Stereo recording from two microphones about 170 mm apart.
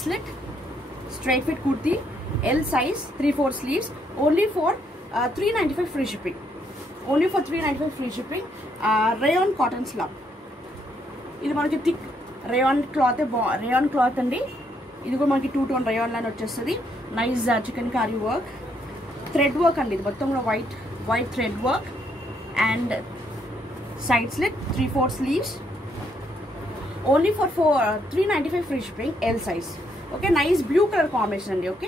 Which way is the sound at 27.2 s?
5° right (ahead or behind).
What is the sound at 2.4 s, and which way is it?
A woman's voice, 10° right (ahead or behind).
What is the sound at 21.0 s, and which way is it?
A woman's voice, centre (ahead or behind).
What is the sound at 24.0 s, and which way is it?
A woman's voice, centre (ahead or behind).